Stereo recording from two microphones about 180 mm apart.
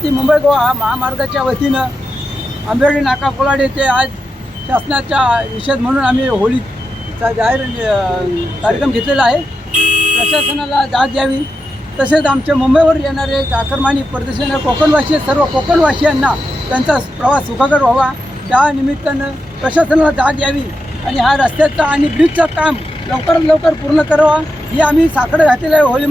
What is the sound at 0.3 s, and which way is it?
Speech, centre (ahead or behind).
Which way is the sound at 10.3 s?
Centre (ahead or behind).